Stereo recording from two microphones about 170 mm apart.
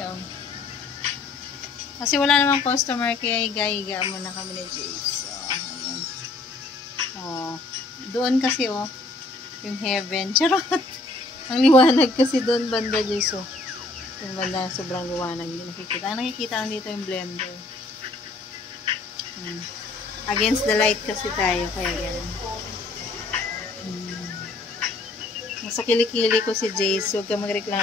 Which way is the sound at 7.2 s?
15° left (ahead or behind).